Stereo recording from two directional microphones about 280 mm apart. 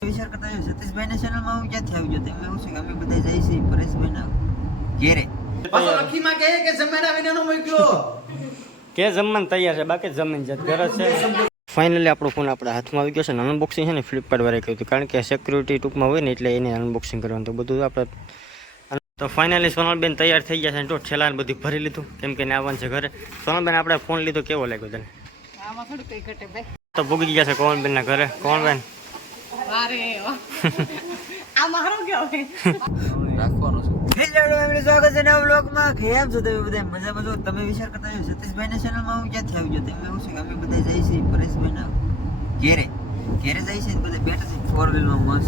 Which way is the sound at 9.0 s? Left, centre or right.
Centre.